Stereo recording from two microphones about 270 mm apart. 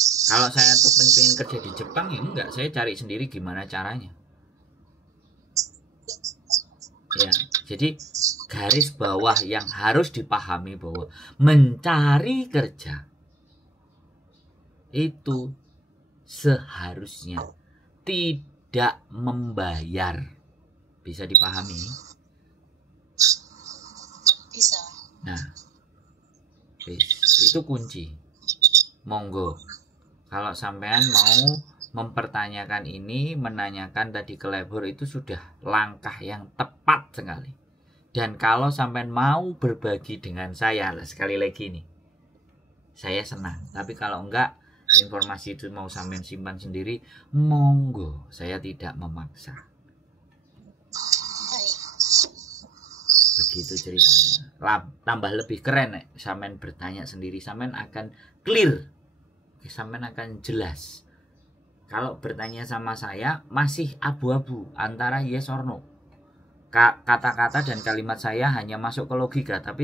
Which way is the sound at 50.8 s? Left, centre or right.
Centre.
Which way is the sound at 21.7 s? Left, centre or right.
Centre.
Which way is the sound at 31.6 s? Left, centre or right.
Centre.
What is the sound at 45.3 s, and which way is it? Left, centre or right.
Speech, centre.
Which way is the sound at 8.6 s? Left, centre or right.
Centre.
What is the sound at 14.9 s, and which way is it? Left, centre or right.
A man's voice, centre.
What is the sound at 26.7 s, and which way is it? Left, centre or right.
Bird, centre.